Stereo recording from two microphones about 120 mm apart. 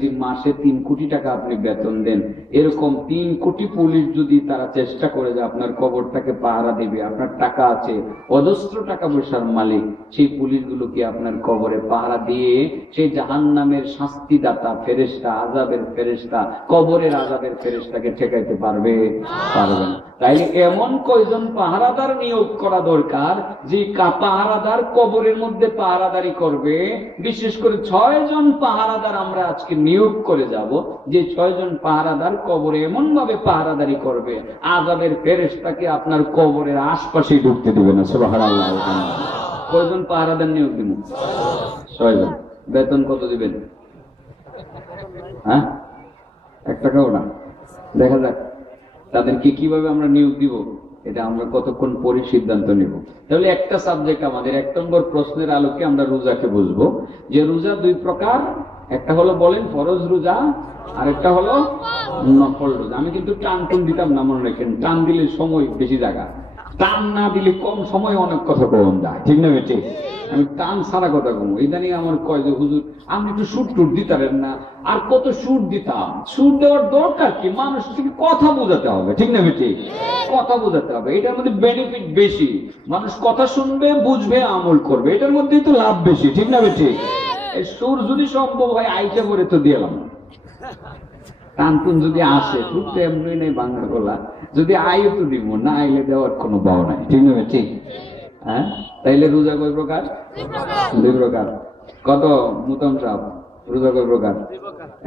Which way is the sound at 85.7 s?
25° right (ahead or behind).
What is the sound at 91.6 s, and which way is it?
A man's voice, 25° right (ahead or behind).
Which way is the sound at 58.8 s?
25° right (ahead or behind).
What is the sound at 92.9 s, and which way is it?
A man's voice, 25° right (ahead or behind).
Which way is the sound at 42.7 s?
25° right (ahead or behind).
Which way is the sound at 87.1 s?
10° left (ahead or behind).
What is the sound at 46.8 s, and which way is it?
A man's voice, 25° right (ahead or behind).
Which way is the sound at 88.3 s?
30° right (ahead or behind).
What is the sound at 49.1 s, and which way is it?
A man's voice, 30° right (ahead or behind).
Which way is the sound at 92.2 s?
25° left (ahead or behind).